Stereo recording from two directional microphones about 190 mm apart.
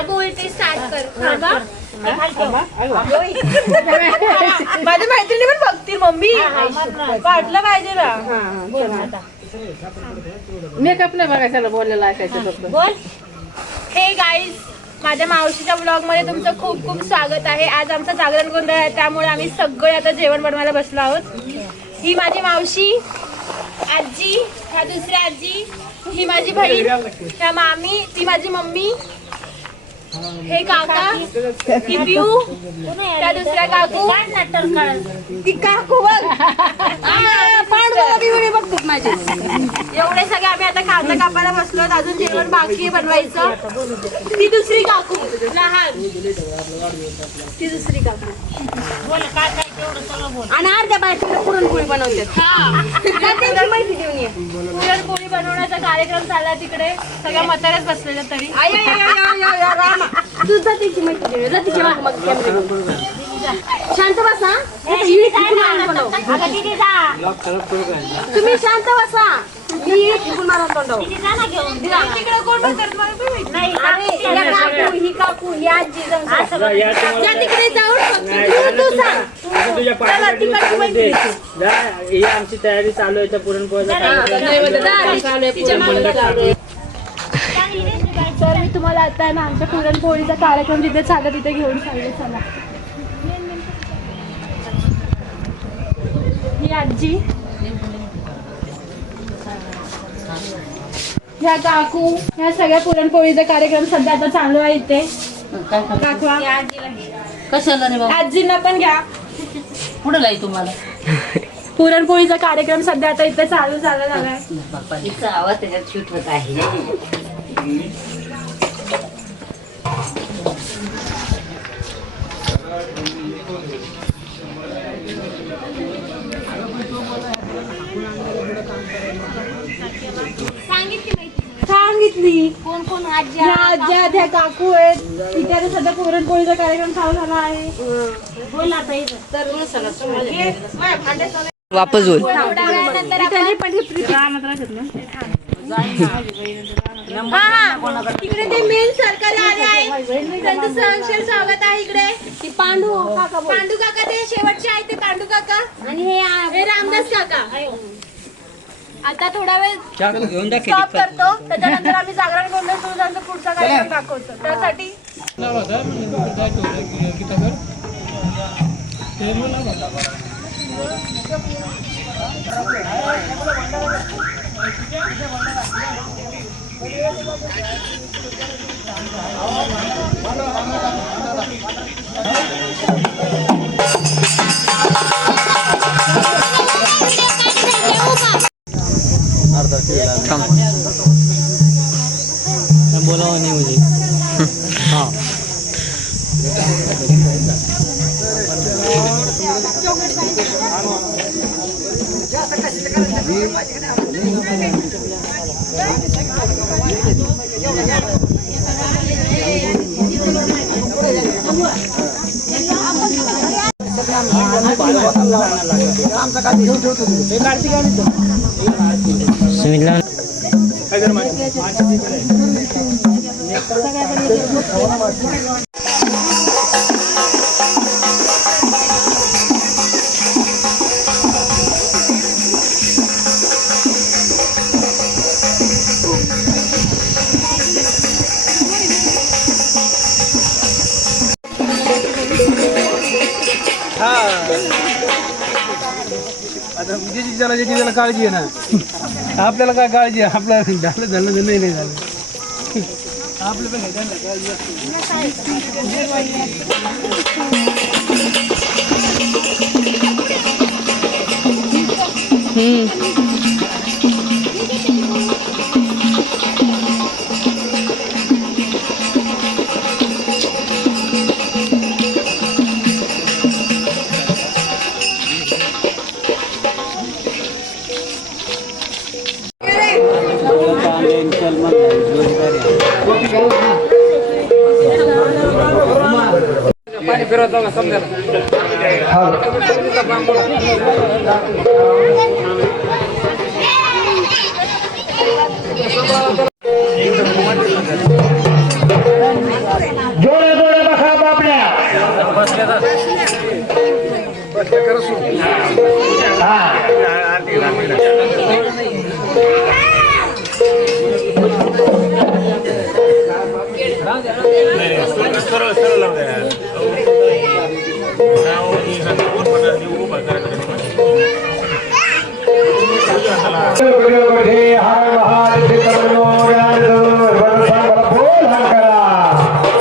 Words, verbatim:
बोलते स्टार्ट कर. माझ्या मैत्रिणी पण बघतील मम्मी वाटलं पाहिजे ना. मेकअप नाही बघायचं बोलायला ऐकायचं फक्त बोल. हे गाईज माझ्या मावशीच्या ब्लॉग मध्ये तुमचं खूप खूप स्वागत आहे. आज आमचं जागरण गोंधळ आहे त्यामुळे आम्ही सगळे आता जेवण बनवायला बसलो आहोत. ही माझी मावशी आजी, ह्या दुसऱ्या आजी, ही माझी बहीण, ह्या मामी, ती माझी मम्मी, हे काका, ही पिऊ, त्या दुसऱ्या काकू, ती काकू बघ माझे. एवढे सगळे आम्ही आता कांदा कापायला बसलो. अजून जेवण बाकी बनवायचं. ती दुसरी काकू लहान, ती दुसरी काकू आणि अर्ध्या बायकोला पुरणपोळी बनवतात. पुरणपोळी बनवण्याचा कार्यक्रम चालला तिकडे. सगळ्या म्हाताऱ्याच बसलेल्या तरी तुझा तिची माहिती शांत बसा. तुम्ही शांत बसा. ही काकू ही आजी तिकडे जाऊन आमची तयारी चालू आहे पुरणपोळीचा. तर मी तुम्हाला आता आहे ना आमच्या पुरणपोळीचा कार्यक्रम जिथे चालला तिथे घेऊन चालले. चला. ही आजी, ह्या काकू, ह्या सगळ्या पुरणपोळीचा कार्यक्रम सध्या आता चालू आहे इथे. कशाला रे बाबा? आजींना पण घ्या. पुढे लाई तुम्हाला पुरणपोळीचा कार्यक्रम सध्या आता इथे चालू झाला झालाय. आवाज त्याच्यात शूट होत आहे. सांगितली कोण कोण आज्या आज्या त्या काकू आहेत. इथे सध्या पुरणपोळीचा कार्यक्रम चालू झाला आहे. वापस होईल इकडे ते मेन सरकार आले आहे. त्यांचं सहर्ष स्वागत आहे. इकडे ती पांडू काका, पांडू काका ते शेवटचे आहे ते पांडू काका आणि हे रामदास काका. आता थोडा वेळ स्टॉप करतो त्याच्यानंतर आम्ही जागरण गोंधळ सुरू झाल्यानंतर पुढचा कार्यक्रम दाखवतो. त्यासाठी बोलावा नहीं मुझे हाँ Sembilan. ज्याला ज्याची त्याला काळजी आहे ना आपल्याला काय काळजी आहे आपल्याला झालं झालं नाही नाही झालं आपलं पण त्यांना काळजी जोड़े जोड़े बसा बापड्या हाँ सरळ सरळ लावते नाव कोण पण उभा करायचं हर महादेव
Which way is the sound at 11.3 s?
45° right (ahead or behind).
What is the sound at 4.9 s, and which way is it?
A woman's voice, 5° left (ahead or behind).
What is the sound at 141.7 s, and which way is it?
Speech, centre (ahead or behind).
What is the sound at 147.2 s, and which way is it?
Speech, 5° left (ahead or behind).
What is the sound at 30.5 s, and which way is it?
A child's voice, 10° left (ahead or behind).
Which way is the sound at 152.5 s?
25° right (ahead or behind).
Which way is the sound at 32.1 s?
10° left (ahead or behind).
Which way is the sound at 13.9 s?
10° left (ahead or behind).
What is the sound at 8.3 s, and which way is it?
Speech, 35° right (ahead or behind).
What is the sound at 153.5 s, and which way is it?
Speech, 40° right (ahead or behind).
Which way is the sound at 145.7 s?
10° left (ahead or behind).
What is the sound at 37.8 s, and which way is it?
Speech, 10° right (ahead or behind).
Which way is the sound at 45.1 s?
55° left (ahead or behind).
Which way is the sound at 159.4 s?
20° left (ahead or behind).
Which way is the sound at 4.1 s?
25° right (ahead or behind).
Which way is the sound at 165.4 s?
30° left (ahead or behind).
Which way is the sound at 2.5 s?
35° right (ahead or behind).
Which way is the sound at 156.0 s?
30° right (ahead or behind).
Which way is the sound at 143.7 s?
30° right (ahead or behind).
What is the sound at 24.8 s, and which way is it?
A woman's voice, 45° left (ahead or behind).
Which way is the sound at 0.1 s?
10° left (ahead or behind).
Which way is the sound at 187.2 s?
30° left (ahead or behind).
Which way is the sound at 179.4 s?
35° right (ahead or behind).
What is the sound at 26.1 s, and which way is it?
A child's voice, 20° left (ahead or behind).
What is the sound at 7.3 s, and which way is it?
A woman's voice, 5° left (ahead or behind).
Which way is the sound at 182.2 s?
30° right (ahead or behind).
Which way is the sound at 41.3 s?
15° left (ahead or behind).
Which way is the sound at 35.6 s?
35° right (ahead or behind).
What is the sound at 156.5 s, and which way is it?
A woman's voice, 60° right (ahead or behind).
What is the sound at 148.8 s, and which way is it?
Speech, 40° right (ahead or behind).